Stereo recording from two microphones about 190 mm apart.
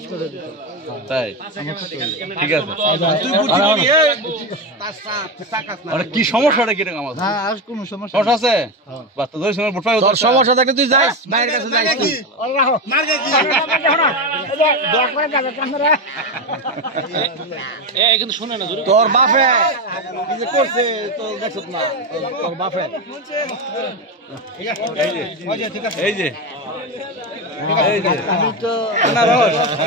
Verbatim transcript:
তাই ঠিক আছে। কি সমস্যাটা কি রকম আছে? আর কোনো সমস্যা আছে? বাচ্চা ধরে সময় ভোট পাই সমস্যা থাকে তুই যাইস বাইরের কাছে যাইস তুই আল্লাহ মার গে কি দশ করে যাবে ক্যামেরা এ কিন্তু শুনে না তোর বাপে কি যে করছে তো দেখছত না তোর বাপে এই যে এই যে ঠিক আছে এই যে আমি তো না রস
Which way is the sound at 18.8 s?
35° right (ahead or behind).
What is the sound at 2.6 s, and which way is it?
Speech, 40° right (ahead or behind).